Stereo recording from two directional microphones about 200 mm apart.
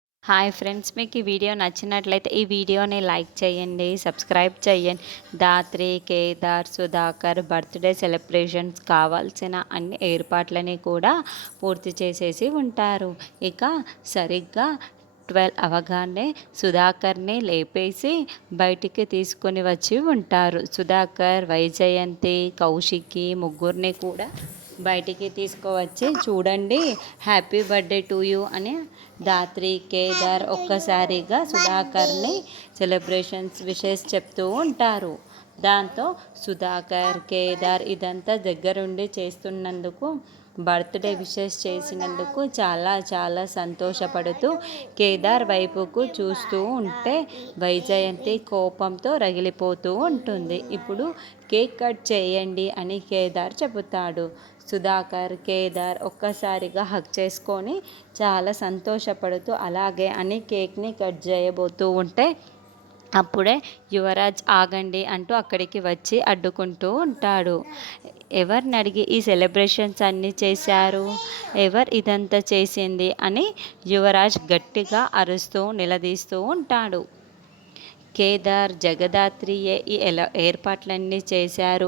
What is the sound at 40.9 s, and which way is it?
A woman's voice, 25° right (ahead or behind).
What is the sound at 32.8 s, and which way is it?
A woman's voice, 30° right (ahead or behind).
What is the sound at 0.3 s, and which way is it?
Speech, 50° right (ahead or behind).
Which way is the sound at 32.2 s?
20° right (ahead or behind).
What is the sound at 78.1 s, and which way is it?
A woman's voice, 45° right (ahead or behind).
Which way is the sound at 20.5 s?
40° right (ahead or behind).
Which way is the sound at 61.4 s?
30° right (ahead or behind).